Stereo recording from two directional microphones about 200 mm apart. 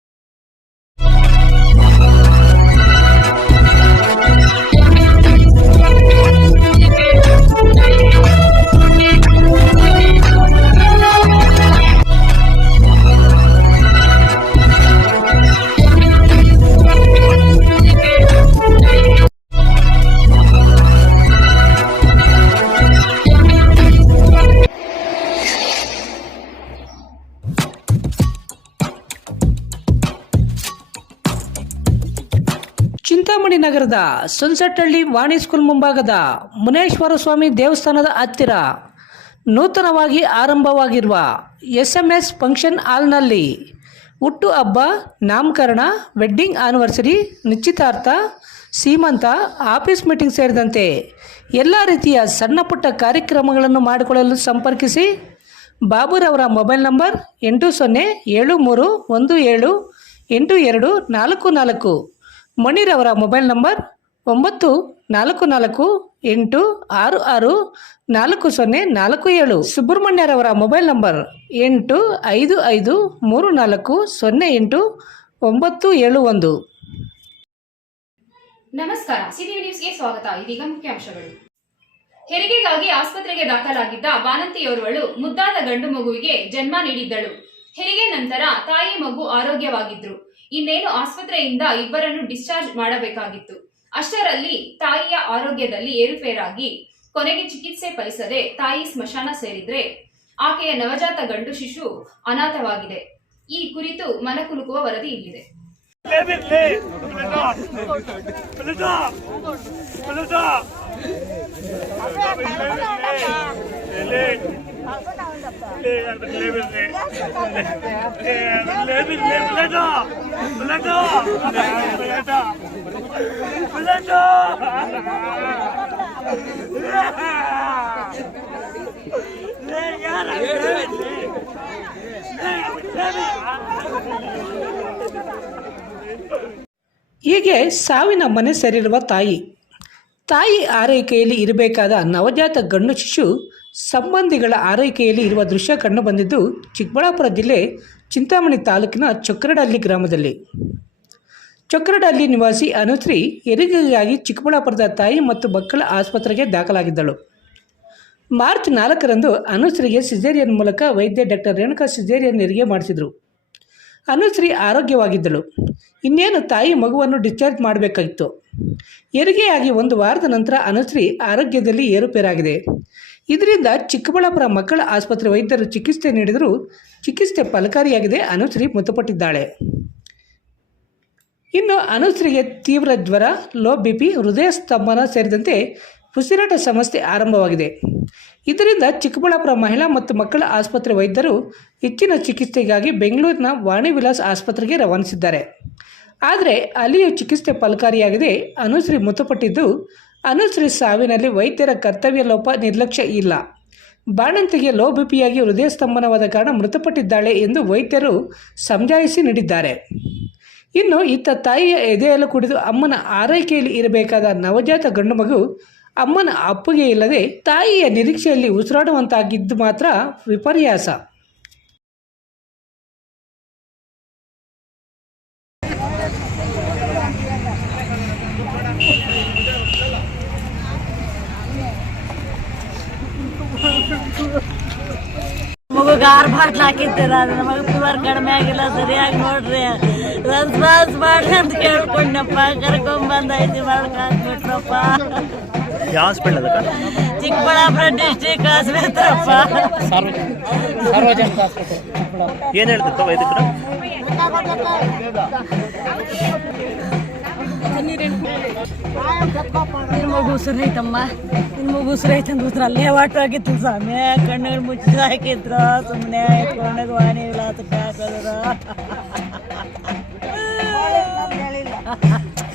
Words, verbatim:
ಚಿಂತಾಮಣಿ ನಗರದ ಸನ್ಸೆಟ್ ಹಳ್ಳಿ ವಾಣಿ ಸ್ಕೂಲ್ ಮುಂಭಾಗದ ಮುನೇಶ್ವರ ಸ್ವಾಮಿ ದೇವಸ್ಥಾನದ ಹತ್ತಿರ ನೂತನವಾಗಿ ಆರಂಭವಾಗಿರುವ ಎಸ್ ಎಂ ಎಸ್ ಫಂಕ್ಷನ್ ಹಾಲ್ನಲ್ಲಿ ಹುಟ್ಟು ಹಬ್ಬ, ನಾಮಕರಣ, ವೆಡ್ಡಿಂಗ್ ಆನಿವರ್ಸರಿ, ನಿಶ್ಚಿತಾರ್ಥ, ಸೀಮಂತ, ಆಫೀಸ್ ಮೀಟಿಂಗ್ ಸೇರಿದಂತೆ ಎಲ್ಲ ರೀತಿಯ ಸಣ್ಣ ಪುಟ್ಟ ಕಾರ್ಯಕ್ರಮಗಳನ್ನು ಮಾಡಿಕೊಳ್ಳಲು ಸಂಪರ್ಕಿಸಿ. ಬಾಬುರವರ ಮೊಬೈಲ್ ನಂಬರ್ ಎಂಟು ಸೊನ್ನೆ ಏಳು ಮೂರು ಒಂದು ಏಳು ಎಂಟು ಎರಡು ನಾಲ್ಕು ನಾಲ್ಕು. ಮಣಿರವರ ಮೊಬೈಲ್ ನಂಬರ್ ಒಂಬತ್ತು ನಾಲ್ಕು ನಾಲ್ಕು ಎಂಟು ಆರು ಆರು ನಾಲ್ಕು ಸೊನ್ನೆ ನಾಲ್ಕು ಏಳು. ಸುಬ್ರಹ್ಮಣ್ಯರವರ ಮೊಬೈಲ್ ನಂಬರ್ ಎಂಟು ಐದು ಐದು ಮೂರು ನಾಲ್ಕು ಸೊನ್ನೆ ಎಂಟು ಒಂಬತ್ತು ಏಳು ಒಂದು. ನಮಸ್ಕಾರ, ಸಿಟಿವಿ ನ್ಯೂಸ್ಗೆ ಸ್ವಾಗತ. ಇದೀಗ ಮುಖ್ಯಾಂಶಗಳು. ಹೆರಿಗೆಗಾಗಿ ಆಸ್ಪತ್ರೆಗೆ ದಾಖಲಾಗಿದ್ದ ಬಾಣಂತಿಯೋರ್ವಳು ಮುದ್ದಾದ ಗಂಡು ಮಗುವಿಗೆ ಜನ್ಮ ನೀಡಿದ್ದಳು. ಹೆರಿಗೆ ನಂತರ ತಾಯಿ ಮಗು ಆರೋಗ್ಯವಾಗಿದ್ರು. ಇನ್ನೇನು ಆಸ್ಪತ್ರೆಯಿಂದ ಇಬ್ಬರನ್ನು ಡಿಸ್ಚಾರ್ಜ್ ಮಾಡಬೇಕಾಗಿತ್ತು. ಅಷ್ಟರಲ್ಲಿ ತಾಯಿಯ ಆರೋಗ್ಯದಲ್ಲಿ ಏರುಪೇರಾಗಿ ಕೊನೆಗೆ ಚಿಕಿತ್ಸೆ ಫಲಿಸದೆ ತಾಯಿ ಸ್ಮಶಾನ ಸೇರಿದ್ರೆ ಆಕೆಯ ನವಜಾತ ಗಂಡು ಶಿಶು ಅನಾಥವಾಗಿದೆ. ಈ ಕುರಿತು ಮನಕುಲುಕುವ ವರದಿ ಇಲ್ಲಿದೆ. ಹೀಗೆ ಸಾವಿನ ಮನೆ ಸೇರಿರುವ ತಾಯಿ ತಾಯಿ ಆರೈಕೆಯಲ್ಲಿ ಇರಬೇಕಾದ ನವಜಾತ ಗಂಡು ಶಿಶು ಸಂಬಂಧಿಗಳ ಆರೈಕೆಯಲ್ಲಿ ಇರುವ ದೃಶ್ಯ ಕಂಡು ಬಂದಿದ್ದು ಚಿಕ್ಕಬಳ್ಳಾಪುರ ಜಿಲ್ಲೆ ಚಿಂತಾಮಣಿ ತಾಲೂಕಿನ ಚೊಕ್ಕರಡಹಳ್ಳಿ ಗ್ರಾಮದಲ್ಲಿ. ಚೊಕ್ಕರಡಹಳ್ಳಿ ನಿವಾಸಿ ಅನುಶ್ರೀ ಹೆರಿಗೆಗಾಗಿ ಚಿಕ್ಕಬಳ್ಳಾಪುರದ ತಾಯಿ ಮತ್ತು ಮಕ್ಕಳ ಆಸ್ಪತ್ರೆಗೆ ದಾಖಲಾಗಿದ್ದಳು. ಮಾರ್ಚ್ ನಾಲ್ಕರಂದು ಅನುಶ್ರೀಗೆ ಸಿಜೇರಿಯನ್ ಮೂಲಕ ವೈದ್ಯ ಡಾಕ್ಟರ್ ರೇಣುಕಾ ಸಿಜೇರಿಯನ್ ಹೆರಿಗೆ ಮಾಡಿಸಿದರು. ಅನುಶ್ರೀ ಆರೋಗ್ಯವಾಗಿದ್ದಳು. ಇನ್ನೇನು ತಾಯಿ ಮಗುವನ್ನು ಡಿಸ್ಚಾರ್ಜ್ ಮಾಡಬೇಕಾಗಿತ್ತು. ಹೆರಿಗೆಯಾಗಿ ಒಂದು ವಾರದ ನಂತರ ಅನುಶ್ರೀ ಆರೋಗ್ಯದಲ್ಲಿ ಏರುಪೇರಾಗಿದೆ. ಇದರಿಂದ ಚಿಕ್ಕಬಳ್ಳಾಪುರ ಮಕ್ಕಳ ಆಸ್ಪತ್ರೆ ವೈದ್ಯರು ಚಿಕಿತ್ಸೆ ನೀಡಿದರೂ ಚಿಕಿತ್ಸೆ ಫಲಕಾರಿಯಾಗಿದೆ. ಅನುಶ್ರೀ ಮೃತಪಟ್ಟಿದ್ದಾಳೆ. ಇನ್ನು ಅನುಶ್ರೀಗೆ ತೀವ್ರ ಜ್ವರ, ಲೋ ಬಿ ಪಿ, ಹೃದಯ ಸ್ತಂಭನ ಸೇರಿದಂತೆ ಉಸಿರಾಟ ಸಮಸ್ಯೆ ಆರಂಭವಾಗಿದೆ. ಇದರಿಂದ ಚಿಕ್ಕಬಳ್ಳಾಪುರ ಮಹಿಳಾ ಮತ್ತು ಮಕ್ಕಳ ಆಸ್ಪತ್ರೆ ವೈದ್ಯರು ಹೆಚ್ಚಿನ ಚಿಕಿತ್ಸೆಗಾಗಿ ಬೆಂಗಳೂರಿನ ವಾಣಿ ವಿಲಾಸ್ ಆಸ್ಪತ್ರೆಗೆ ರವಾನಿಸಿದ್ದಾರೆ. ಆದರೆ ಅಲ್ಲಿಯೂ ಚಿಕಿತ್ಸೆ ಫಲಕಾರಿಯಾಗಿದೆ. ಅನುಶ್ರೀ ಮೃತಪಟ್ಟಿದ್ದು, ಅನುಶ್ರೀ ಸಾವಿನಲ್ಲಿ ವೈದ್ಯರ ಕರ್ತವ್ಯ ಲೋಪ, ನಿರ್ಲಕ್ಷ್ಯ ಇಲ್ಲ. ಬಾಣಂತಿಗೆ ಲೋ ಬಿಪಿಯಾಗಿ ಹೃದಯ ಸ್ತಂಭನವಾದ ಕಾರಣ ಮೃತಪಟ್ಟಿದ್ದಾಳೆ ಎಂದು ವೈದ್ಯರು ಸಮಜಾಯಿಷಿ ನೀಡಿದ್ದಾರೆ. ಇನ್ನು ಇತ್ತ ತಾಯಿಯ ಎದೆಯಲು ಕುಡಿದು ಅಮ್ಮನ ಆರೈಕೆಯಲ್ಲಿ ಇರಬೇಕಾದ ನವಜಾತ ಗಂಡು ಮಗು ಅಮ್ಮನ ಅಪ್ಪುಗೆ ಇಲ್ಲದೆ ತಾಯಿಯ ನಿರೀಕ್ಷೆಯಲ್ಲಿ ಉಸಿರಾಡುವಂತಾಗಿದ್ದು ಮಾತ್ರ ವಿಪರ್ಯಾಸ. ಮಗು ಗಾರ್ ಬಾಟ್ಲ್ ಹಾಕಿರ್ತೀರ, ನಮಗೆ ಫೀವರ್ ಕಡಿಮೆ ಆಗಿಲ್ಲ, ಸರಿಯಾಗಿ ನೋಡ್ರಿ, ರೆಸ್ಪಾನ್ಸ್ ಮಾಡ್ರಿ ಅಂತ ಕೇಳ್ಕೊಂಡಪ್ಪ. ಕರ್ಕೊಂಡ್ಬಂದೈತಿ ಮಾಡಕ್ ಹಾಕ್ಬಿಟ್ರಪ್ಪ. ಯಾವ ಹಾಸ್ಪಿಟಲ್ ಅದಕ್ಕೆ? ಚಿಕ್ಕಬಳ್ಳಾಪುರ ಡಿಸ್ಟ್ರಿಕ್ಟ್ ಆಸ್ಪತ್ರೆಪ್ಪ. ಸಾರ್ವಜನಿಕ ಆಸ್ಪತ್ರೆ. ಏನು ಹೇಳ್ತಿತ್ತು ವೈದ್ಯರು? ನಿನ್ನ ಮಗು ಉಸಿರೈತಮ್ಮ, ನಿನ್ನ ಮಗು ಉಸಿರೈತಂತ ಉಸಿರು ಅಲ್ಲೇ ವಾಟು ಆಗಿತ್ತು ಸ್ವಾಮಿ. ಕಣ್ಣುಗಳು ಮುಚ್ಚಿ ಹಾಕಿದ್ರು, ಸುಮ್ಮನೆ ಎತ್ಕೊಂಡಾಗ ವಾಣಿ ವಿಲಾಸಕ್ಕೆ ಹಾಕಿದ್ರು.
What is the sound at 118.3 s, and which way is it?
A man's voice, 15° right (ahead or behind).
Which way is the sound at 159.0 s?
35° left (ahead or behind).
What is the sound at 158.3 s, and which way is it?
A woman's voice, 35° left (ahead or behind).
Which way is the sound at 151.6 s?
35° left (ahead or behind).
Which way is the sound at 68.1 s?
45° left (ahead or behind).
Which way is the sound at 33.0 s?
45° left (ahead or behind).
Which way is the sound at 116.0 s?
5° right (ahead or behind).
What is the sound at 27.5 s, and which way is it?
Music, centre (ahead or behind).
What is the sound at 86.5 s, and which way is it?
A woman's voice, 5° right (ahead or behind).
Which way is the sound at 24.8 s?
50° left (ahead or behind).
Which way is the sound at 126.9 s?
Centre (ahead or behind).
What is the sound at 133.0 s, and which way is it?
Speech, centre (ahead or behind).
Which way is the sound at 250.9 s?
55° right (ahead or behind).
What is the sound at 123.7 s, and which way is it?
Speech, 5° right (ahead or behind).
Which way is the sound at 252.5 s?
10° right (ahead or behind).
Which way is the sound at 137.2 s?
40° left (ahead or behind).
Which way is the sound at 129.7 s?
Centre (ahead or behind).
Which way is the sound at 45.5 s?
50° left (ahead or behind).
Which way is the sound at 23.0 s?
Centre (ahead or behind).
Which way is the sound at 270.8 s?
10° right (ahead or behind).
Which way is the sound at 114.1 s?
10° right (ahead or behind).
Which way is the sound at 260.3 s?
5° right (ahead or behind).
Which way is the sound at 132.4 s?
15° right (ahead or behind).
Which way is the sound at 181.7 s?
40° left (ahead or behind).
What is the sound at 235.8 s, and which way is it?
Speech, 10° right (ahead or behind).